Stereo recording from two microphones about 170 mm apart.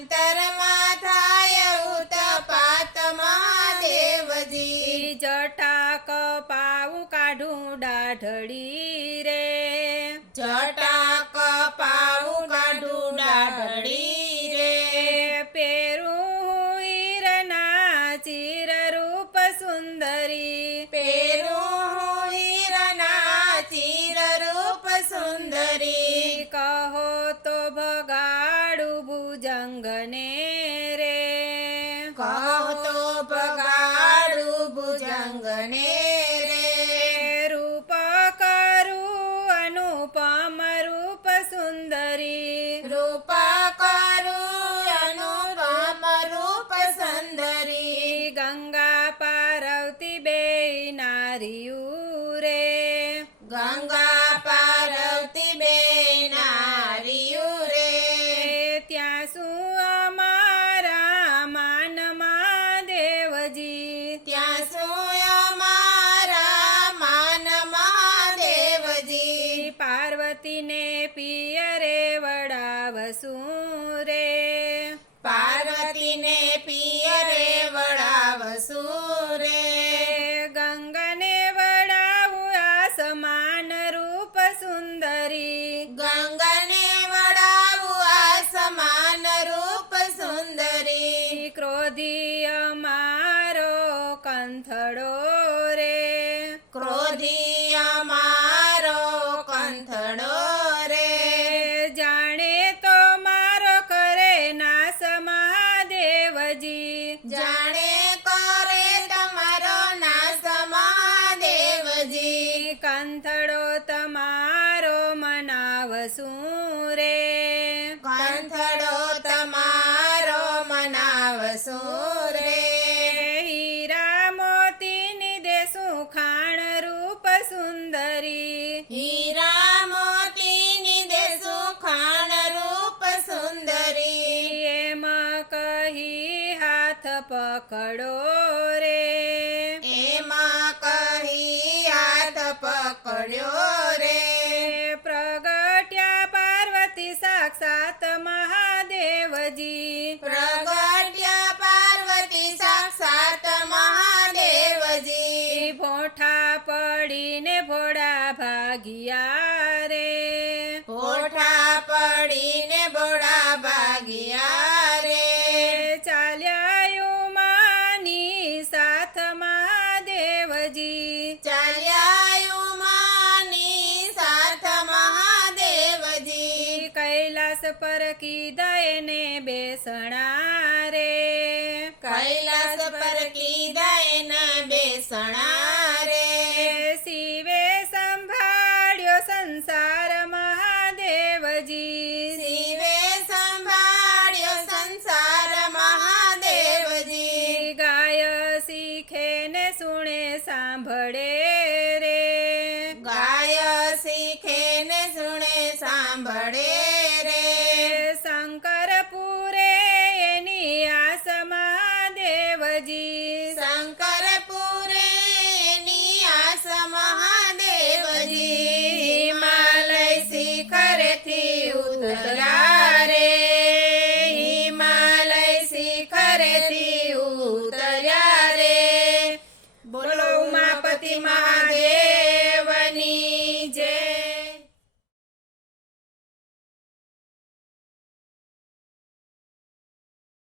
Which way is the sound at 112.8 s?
55° right (ahead or behind).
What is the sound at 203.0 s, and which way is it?
Child singing, 20° right (ahead or behind).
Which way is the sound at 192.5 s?
20° right (ahead or behind).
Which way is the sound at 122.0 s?
20° right (ahead or behind).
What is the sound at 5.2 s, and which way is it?
Music, 55° right (ahead or behind).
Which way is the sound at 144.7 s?
55° right (ahead or behind).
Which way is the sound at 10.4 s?
20° right (ahead or behind).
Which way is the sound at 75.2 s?
20° right (ahead or behind).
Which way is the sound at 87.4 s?
20° right (ahead or behind).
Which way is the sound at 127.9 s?
55° right (ahead or behind).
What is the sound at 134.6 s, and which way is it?
Music, 55° right (ahead or behind).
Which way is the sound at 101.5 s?
55° right (ahead or behind).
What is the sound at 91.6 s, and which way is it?
Music, 55° right (ahead or behind).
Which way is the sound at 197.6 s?
55° right (ahead or behind).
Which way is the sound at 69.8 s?
55° right (ahead or behind).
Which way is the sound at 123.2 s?
55° right (ahead or behind).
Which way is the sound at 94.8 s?
55° right (ahead or behind).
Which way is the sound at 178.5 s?
55° right (ahead or behind).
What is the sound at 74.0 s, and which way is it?
Music, 55° right (ahead or behind).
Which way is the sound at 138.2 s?
55° right (ahead or behind).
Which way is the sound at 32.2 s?
20° right (ahead or behind).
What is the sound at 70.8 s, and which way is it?
Music, 55° right (ahead or behind).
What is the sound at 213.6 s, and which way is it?
Child singing, 20° right (ahead or behind).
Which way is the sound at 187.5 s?
55° right (ahead or behind).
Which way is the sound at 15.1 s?
50° right (ahead or behind).